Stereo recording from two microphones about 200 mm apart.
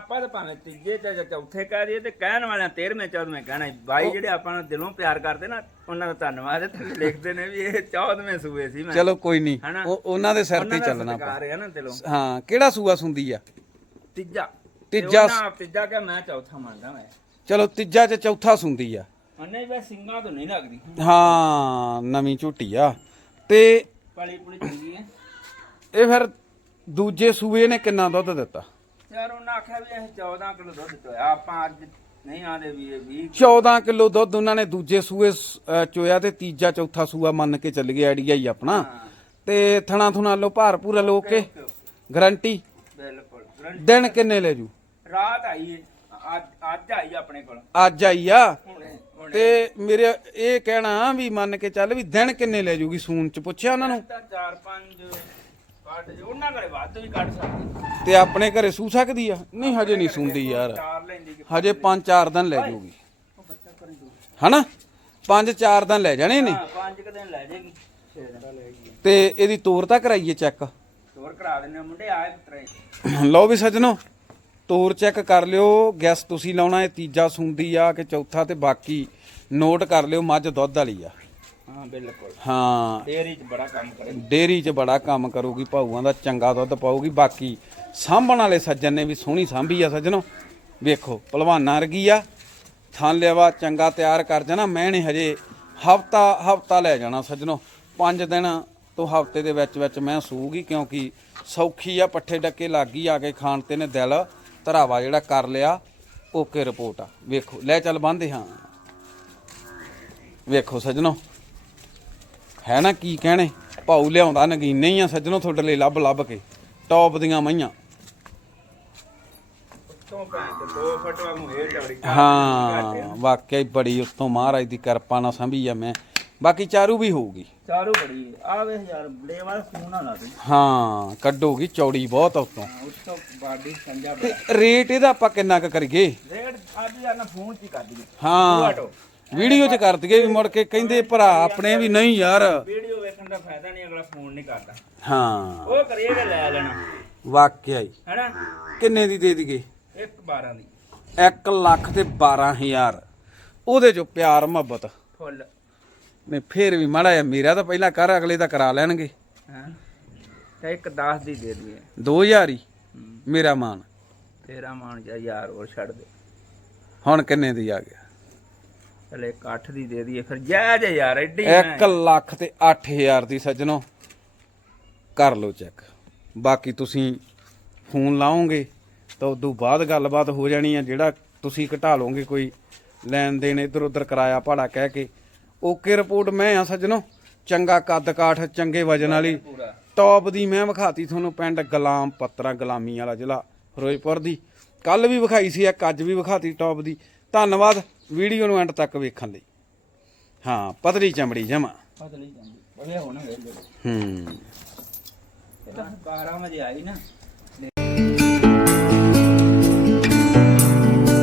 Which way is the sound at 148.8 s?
10° left (ahead or behind).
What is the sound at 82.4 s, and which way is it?
A man's voice, centre (ahead or behind).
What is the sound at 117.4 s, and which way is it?
Speech, centre (ahead or behind).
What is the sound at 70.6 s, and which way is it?
A man's voice, 5° right (ahead or behind).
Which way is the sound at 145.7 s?
45° right (ahead or behind).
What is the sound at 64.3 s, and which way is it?
Speech, centre (ahead or behind).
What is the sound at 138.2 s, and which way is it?
Speech, centre (ahead or behind).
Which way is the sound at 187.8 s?
5° left (ahead or behind).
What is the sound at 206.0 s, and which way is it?
Speech, 30° right (ahead or behind).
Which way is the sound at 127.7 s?
15° right (ahead or behind).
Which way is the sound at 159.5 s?
10° left (ahead or behind).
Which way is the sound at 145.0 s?
10° left (ahead or behind).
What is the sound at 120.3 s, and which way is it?
Speech, 10° right (ahead or behind).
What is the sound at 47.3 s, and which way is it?
Speech, centre (ahead or behind).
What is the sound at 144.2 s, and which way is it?
Speech, 45° right (ahead or behind).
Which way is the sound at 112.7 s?
Centre (ahead or behind).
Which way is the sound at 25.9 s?
5° left (ahead or behind).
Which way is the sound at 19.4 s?
30° right (ahead or behind).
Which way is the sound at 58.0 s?
Centre (ahead or behind).